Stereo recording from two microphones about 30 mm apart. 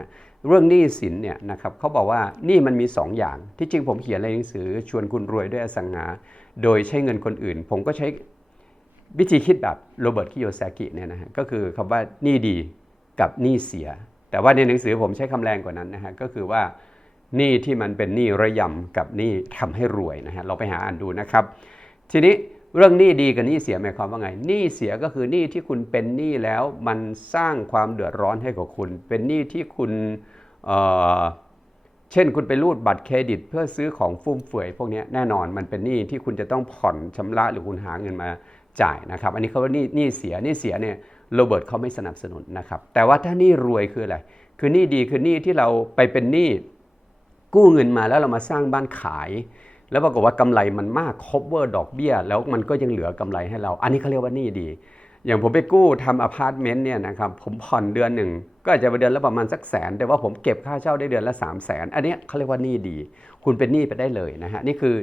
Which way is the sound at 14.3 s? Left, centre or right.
Left.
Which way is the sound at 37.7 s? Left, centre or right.
Left.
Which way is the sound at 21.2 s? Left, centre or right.
Left.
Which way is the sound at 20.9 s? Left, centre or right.
Left.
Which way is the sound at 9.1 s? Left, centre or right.
Left.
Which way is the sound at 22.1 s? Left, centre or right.
Left.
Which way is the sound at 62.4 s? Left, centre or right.
Left.